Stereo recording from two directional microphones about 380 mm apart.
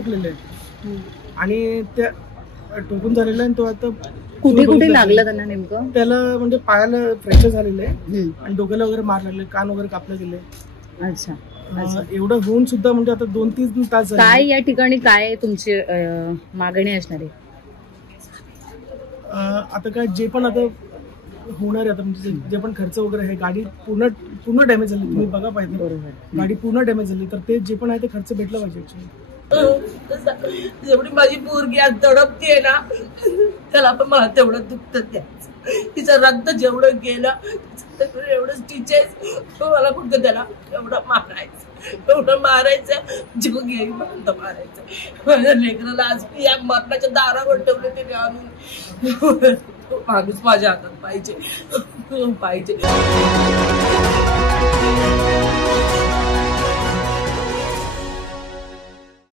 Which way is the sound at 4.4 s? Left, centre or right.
Right.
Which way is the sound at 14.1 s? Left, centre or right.
Right.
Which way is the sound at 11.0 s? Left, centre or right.
Right.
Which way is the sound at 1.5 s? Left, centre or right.
Centre.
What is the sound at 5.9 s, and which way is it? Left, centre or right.
Speech, centre.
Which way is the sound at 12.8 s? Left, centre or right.
Centre.